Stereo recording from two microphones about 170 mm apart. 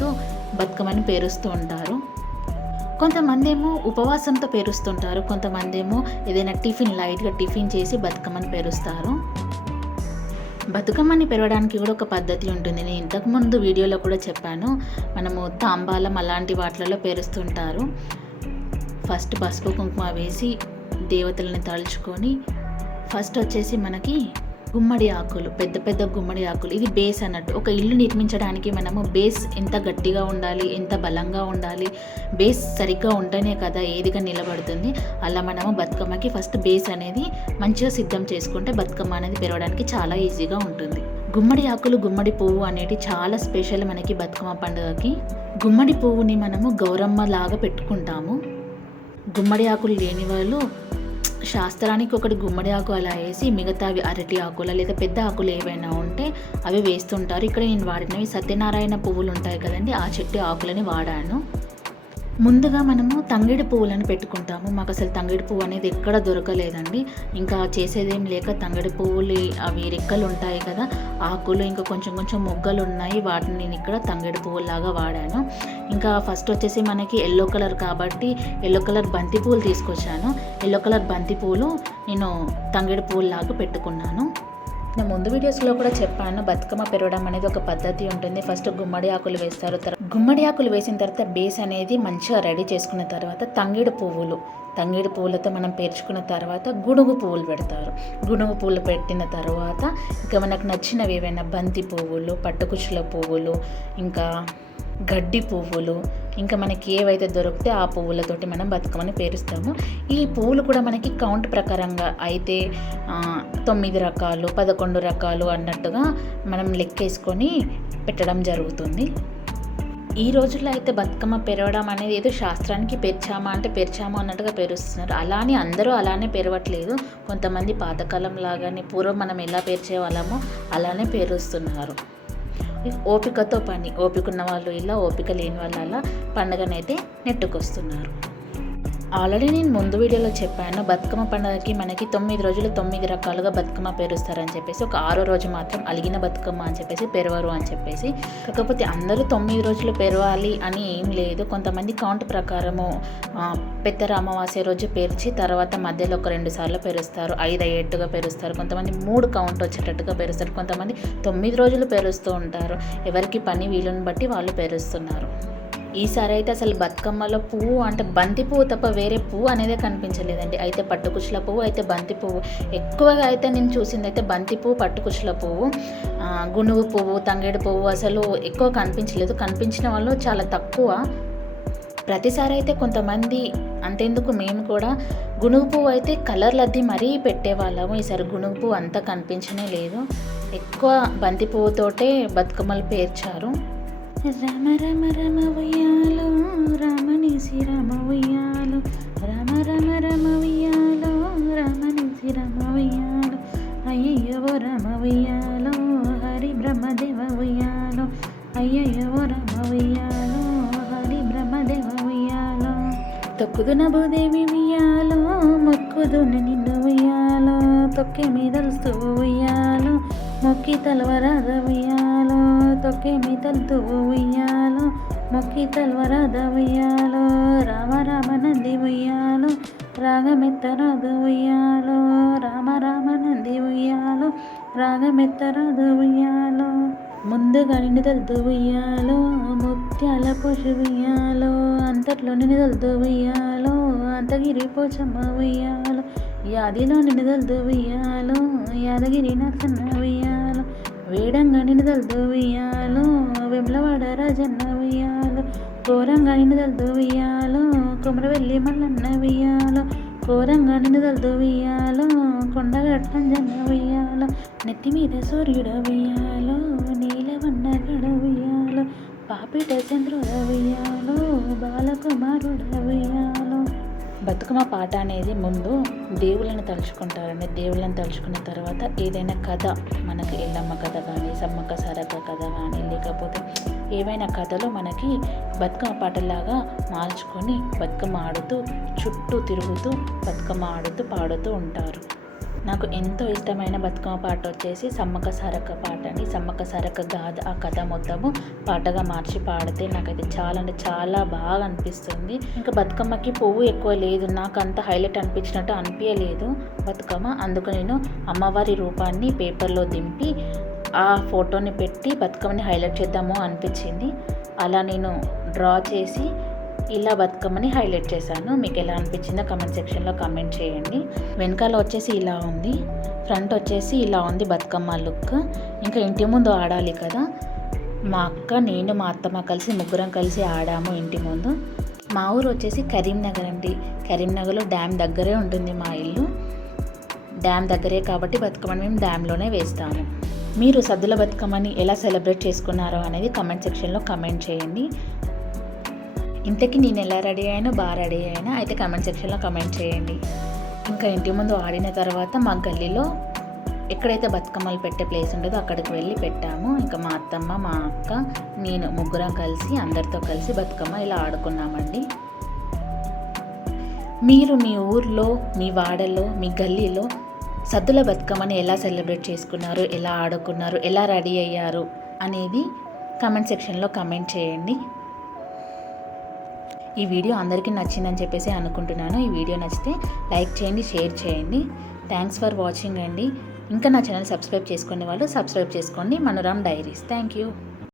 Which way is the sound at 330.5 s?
20° left (ahead or behind).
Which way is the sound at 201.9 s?
Centre (ahead or behind).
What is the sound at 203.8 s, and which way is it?
Music, 10° left (ahead or behind).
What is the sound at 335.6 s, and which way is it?
Music, 5° left (ahead or behind).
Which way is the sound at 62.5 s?
10° left (ahead or behind).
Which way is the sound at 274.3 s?
Centre (ahead or behind).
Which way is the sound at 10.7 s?
10° left (ahead or behind).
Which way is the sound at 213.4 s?
5° left (ahead or behind).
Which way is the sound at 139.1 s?
5° left (ahead or behind).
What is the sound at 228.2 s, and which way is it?
Music, 5° left (ahead or behind).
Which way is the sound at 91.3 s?
10° left (ahead or behind).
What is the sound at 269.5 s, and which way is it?
Music, centre (ahead or behind).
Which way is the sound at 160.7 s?
5° left (ahead or behind).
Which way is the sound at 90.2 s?
10° left (ahead or behind).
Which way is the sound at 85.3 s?
10° left (ahead or behind).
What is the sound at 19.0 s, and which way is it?
A woman's voice, 5° left (ahead or behind).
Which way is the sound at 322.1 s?
10° left (ahead or behind).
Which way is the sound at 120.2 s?
5° left (ahead or behind).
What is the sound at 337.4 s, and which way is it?
A woman's voice, 10° left (ahead or behind).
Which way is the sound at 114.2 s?
5° left (ahead or behind).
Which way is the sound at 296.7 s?
Centre (ahead or behind).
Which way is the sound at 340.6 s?
10° left (ahead or behind).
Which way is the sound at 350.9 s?
15° left (ahead or behind).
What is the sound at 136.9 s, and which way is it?
Music, 5° left (ahead or behind).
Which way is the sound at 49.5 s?
15° left (ahead or behind).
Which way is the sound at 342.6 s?
10° left (ahead or behind).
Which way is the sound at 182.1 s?
5° left (ahead or behind).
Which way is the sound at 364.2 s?
10° left (ahead or behind).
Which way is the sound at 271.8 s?
Centre (ahead or behind).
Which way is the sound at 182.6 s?
5° left (ahead or behind).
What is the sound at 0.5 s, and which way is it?
A woman's voice, 10° left (ahead or behind).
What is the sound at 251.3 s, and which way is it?
Music, 5° left (ahead or behind).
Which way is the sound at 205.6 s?
Centre (ahead or behind).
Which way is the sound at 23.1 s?
5° left (ahead or behind).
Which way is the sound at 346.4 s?
10° left (ahead or behind).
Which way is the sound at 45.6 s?
10° left (ahead or behind).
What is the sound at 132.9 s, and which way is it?
A woman's voice, 5° left (ahead or behind).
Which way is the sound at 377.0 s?
10° left (ahead or behind).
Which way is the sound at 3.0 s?
10° left (ahead or behind).